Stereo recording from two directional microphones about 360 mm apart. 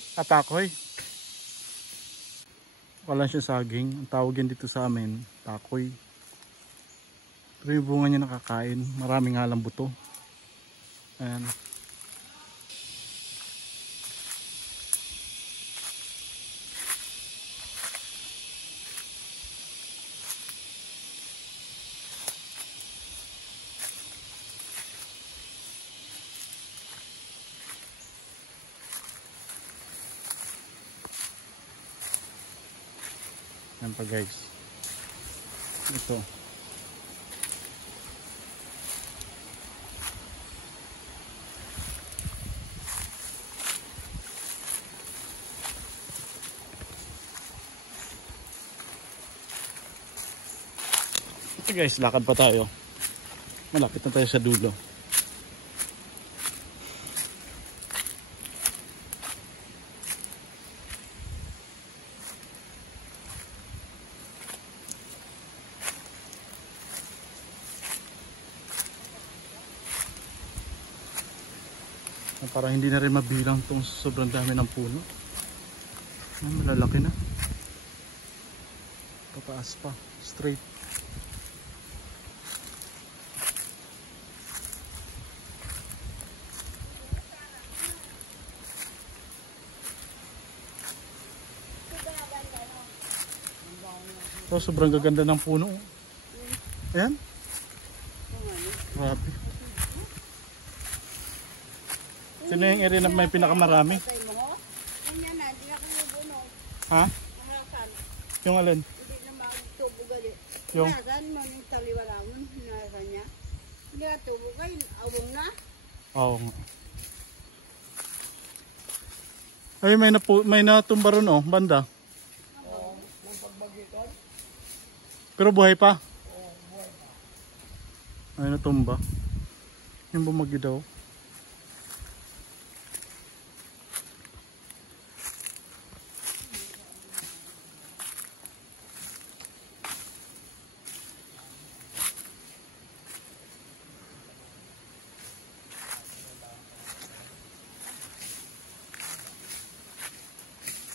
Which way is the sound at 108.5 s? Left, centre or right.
Centre.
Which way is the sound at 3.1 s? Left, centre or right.
Centre.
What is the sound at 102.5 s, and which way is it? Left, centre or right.
Speech, centre.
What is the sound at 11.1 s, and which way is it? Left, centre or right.
Speech, centre.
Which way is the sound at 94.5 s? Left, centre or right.
Centre.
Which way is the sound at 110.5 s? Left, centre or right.
Right.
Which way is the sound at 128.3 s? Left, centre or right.
Centre.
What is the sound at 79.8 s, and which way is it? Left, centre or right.
Speech, centre.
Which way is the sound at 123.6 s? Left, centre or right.
Right.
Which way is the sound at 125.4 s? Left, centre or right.
Centre.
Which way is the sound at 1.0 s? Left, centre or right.
Right.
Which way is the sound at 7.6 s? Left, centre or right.
Centre.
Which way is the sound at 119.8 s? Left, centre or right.
Centre.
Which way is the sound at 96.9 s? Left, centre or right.
Centre.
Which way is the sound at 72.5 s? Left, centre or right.
Centre.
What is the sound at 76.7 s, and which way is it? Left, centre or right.
Insect, centre.